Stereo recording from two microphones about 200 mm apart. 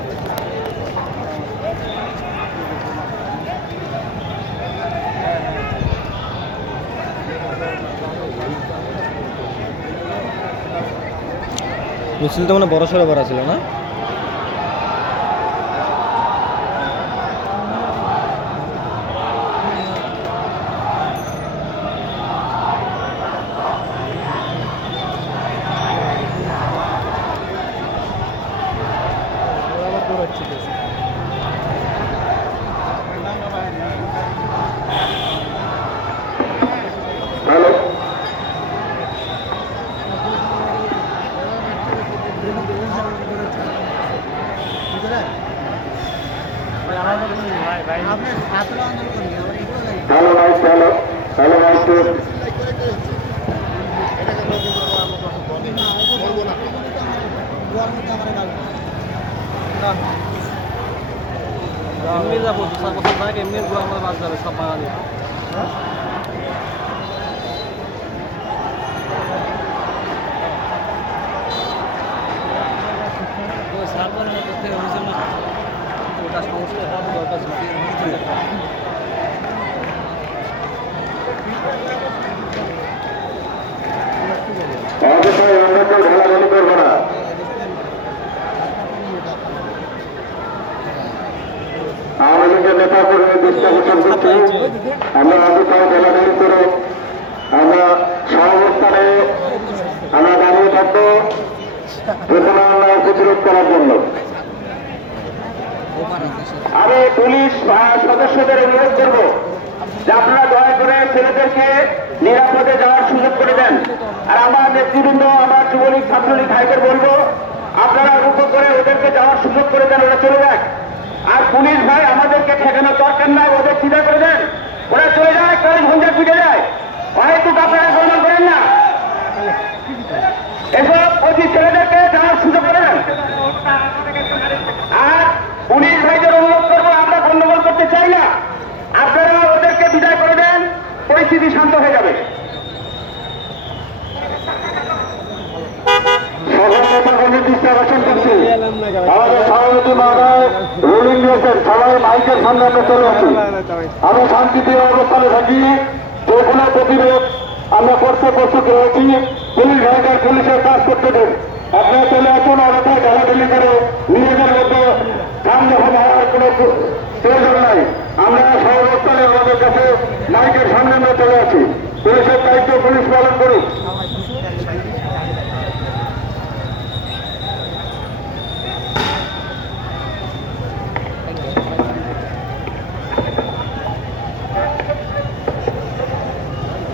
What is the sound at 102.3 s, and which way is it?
Sheep, 55° left (ahead or behind).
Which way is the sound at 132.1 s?
45° left (ahead or behind).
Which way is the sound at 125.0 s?
45° left (ahead or behind).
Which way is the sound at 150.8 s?
15° left (ahead or behind).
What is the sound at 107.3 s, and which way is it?
Music, 40° left (ahead or behind).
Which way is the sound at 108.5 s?
45° left (ahead or behind).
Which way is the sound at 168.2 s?
55° left (ahead or behind).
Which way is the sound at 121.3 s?
40° left (ahead or behind).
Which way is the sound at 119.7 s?
40° left (ahead or behind).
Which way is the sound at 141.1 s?
55° left (ahead or behind).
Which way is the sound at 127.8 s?
45° left (ahead or behind).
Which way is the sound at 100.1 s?
60° left (ahead or behind).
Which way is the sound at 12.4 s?
30° left (ahead or behind).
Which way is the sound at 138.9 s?
45° left (ahead or behind).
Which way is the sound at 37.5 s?
60° left (ahead or behind).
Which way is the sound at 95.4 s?
60° left (ahead or behind).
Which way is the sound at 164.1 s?
40° left (ahead or behind).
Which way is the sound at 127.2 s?
45° left (ahead or behind).